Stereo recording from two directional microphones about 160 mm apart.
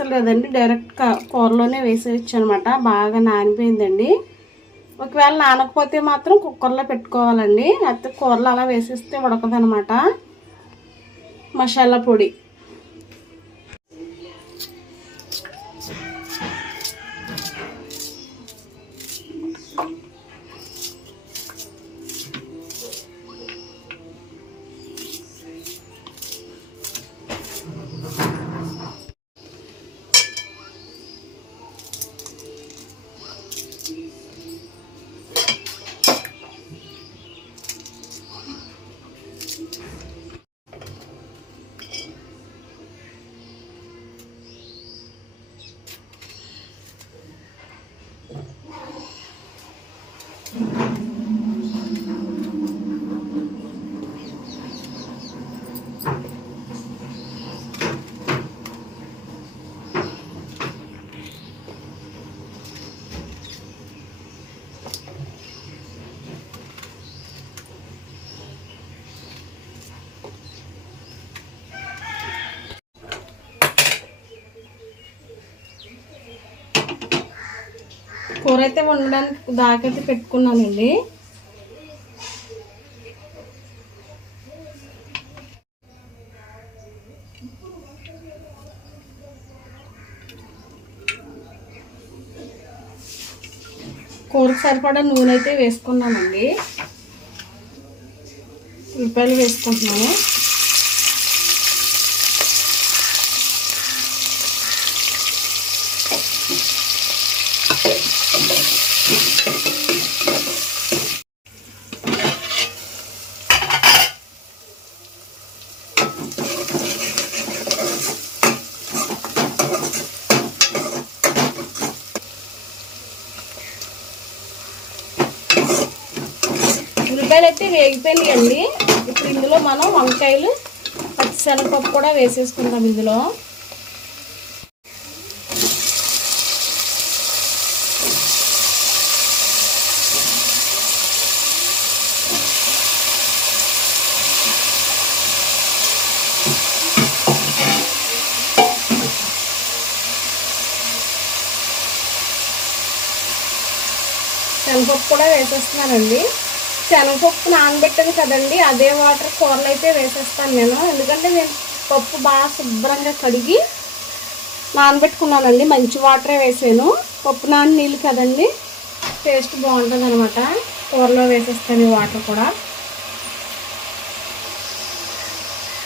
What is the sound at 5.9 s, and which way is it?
A woman's voice, 10° left (ahead or behind).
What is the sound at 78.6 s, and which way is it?
A woman's voice, 50° left (ahead or behind).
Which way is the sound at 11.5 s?
25° left (ahead or behind).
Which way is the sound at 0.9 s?
Centre (ahead or behind).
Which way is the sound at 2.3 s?
10° left (ahead or behind).